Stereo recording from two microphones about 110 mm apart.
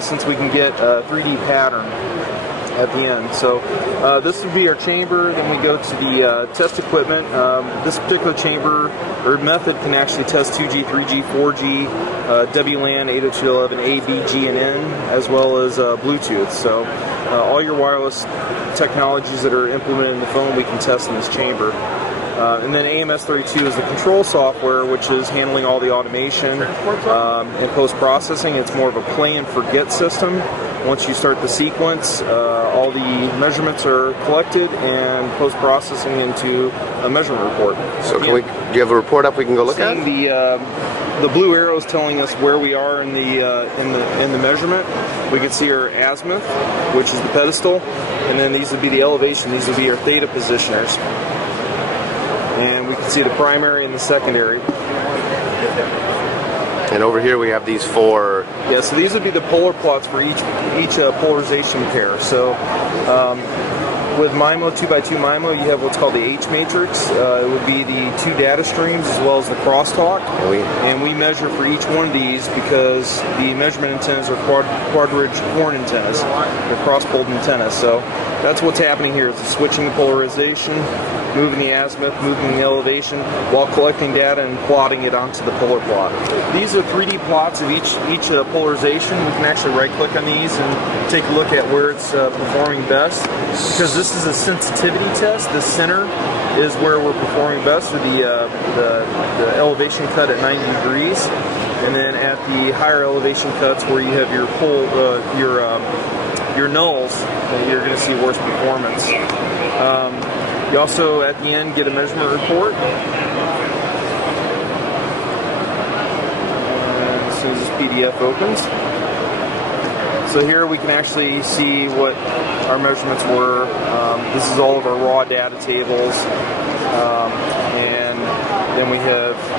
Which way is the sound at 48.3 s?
25° left (ahead or behind).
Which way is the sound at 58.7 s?
30° left (ahead or behind).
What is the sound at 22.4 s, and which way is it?
Speech, 30° left (ahead or behind).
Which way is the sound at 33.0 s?
30° left (ahead or behind).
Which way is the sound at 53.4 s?
35° left (ahead or behind).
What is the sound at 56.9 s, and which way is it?
Speech, 10° right (ahead or behind).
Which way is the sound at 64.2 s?
30° left (ahead or behind).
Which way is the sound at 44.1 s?
25° left (ahead or behind).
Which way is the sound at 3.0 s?
30° left (ahead or behind).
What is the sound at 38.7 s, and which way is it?
Speech, 5° left (ahead or behind).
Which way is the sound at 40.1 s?
25° left (ahead or behind).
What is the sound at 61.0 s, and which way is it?
Speech, 30° left (ahead or behind).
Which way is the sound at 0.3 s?
30° left (ahead or behind).